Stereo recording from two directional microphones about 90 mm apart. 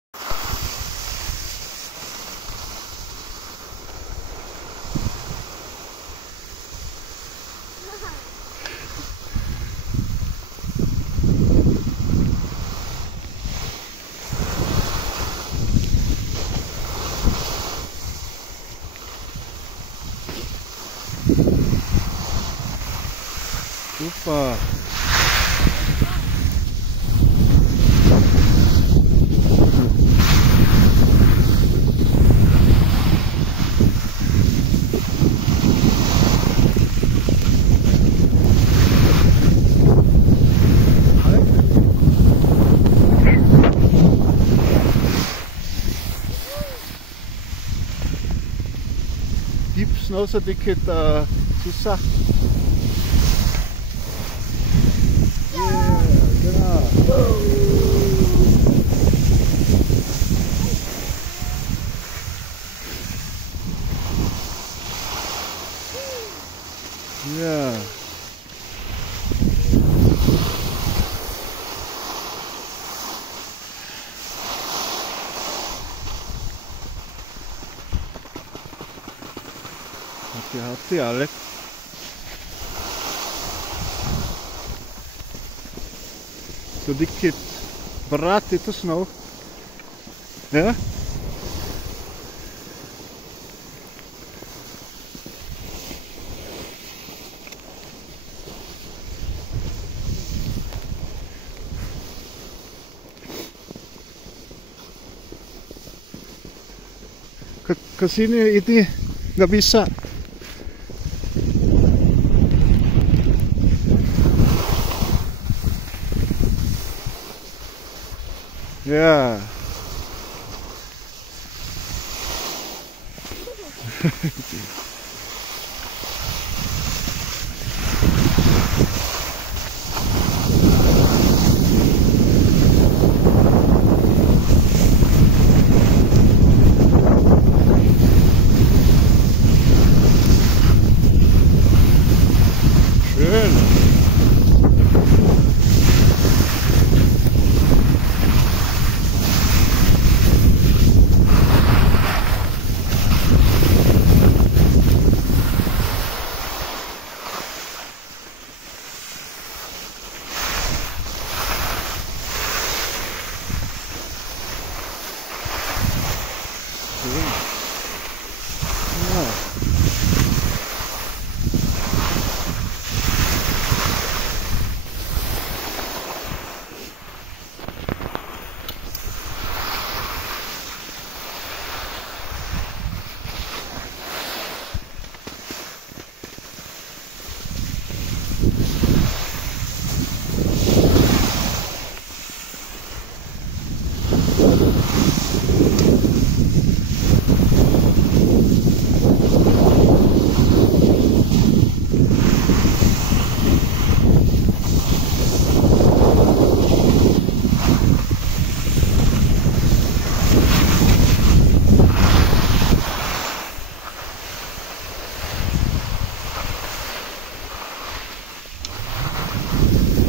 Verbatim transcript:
Super. Gibt's noch so dicke uh, Susa? Ja. Hati-hati Alex. Sedikit berat itu snow. Ya. Ke kesini ini nggak bisa. Ya. Schön.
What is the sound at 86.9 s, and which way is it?
Speech, 15° right (ahead or behind).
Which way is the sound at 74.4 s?
55° right (ahead or behind).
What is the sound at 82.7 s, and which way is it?
Waves, 65° right (ahead or behind).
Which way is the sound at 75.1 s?
40° right (ahead or behind).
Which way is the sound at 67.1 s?
40° right (ahead or behind).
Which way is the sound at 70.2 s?
65° right (ahead or behind).